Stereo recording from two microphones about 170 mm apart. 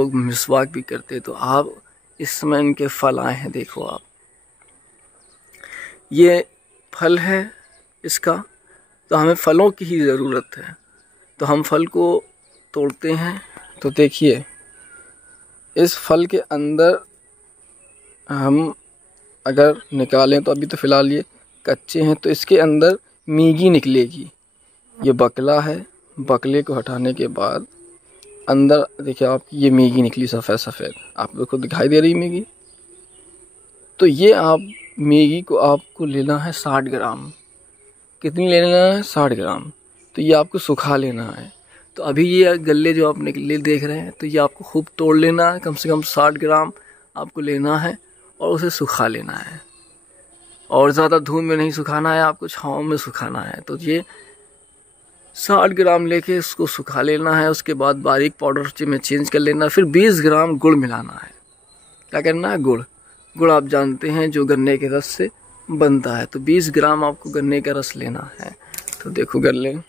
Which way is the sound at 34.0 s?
5° left (ahead or behind).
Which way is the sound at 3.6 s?
25° left (ahead or behind).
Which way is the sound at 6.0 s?
5° left (ahead or behind).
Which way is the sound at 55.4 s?
5° left (ahead or behind).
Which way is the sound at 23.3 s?
5° left (ahead or behind).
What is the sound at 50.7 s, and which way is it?
Speech, centre (ahead or behind).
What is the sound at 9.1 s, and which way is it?
A man's voice, 5° left (ahead or behind).